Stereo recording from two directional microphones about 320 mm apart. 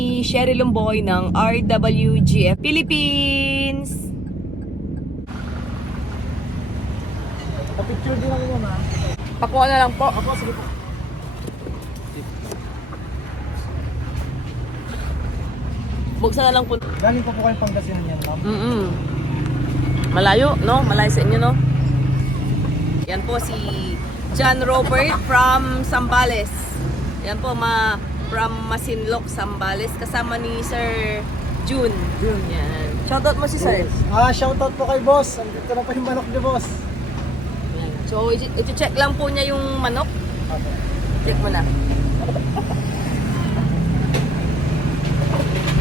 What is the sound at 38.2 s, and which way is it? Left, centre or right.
Speech, centre.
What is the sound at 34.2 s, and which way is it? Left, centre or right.
Speech, centre.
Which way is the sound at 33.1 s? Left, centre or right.
Centre.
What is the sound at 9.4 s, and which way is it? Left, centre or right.
Speech, centre.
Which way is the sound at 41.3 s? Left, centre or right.
Centre.